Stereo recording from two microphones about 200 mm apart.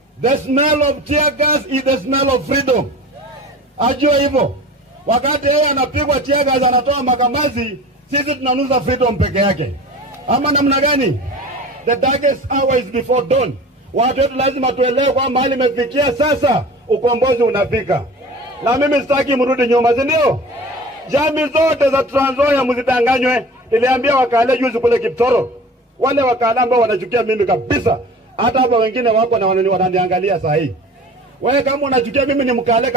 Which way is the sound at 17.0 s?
20° right (ahead or behind).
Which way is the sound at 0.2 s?
35° right (ahead or behind).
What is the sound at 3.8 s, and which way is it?
A man's voice, 30° right (ahead or behind).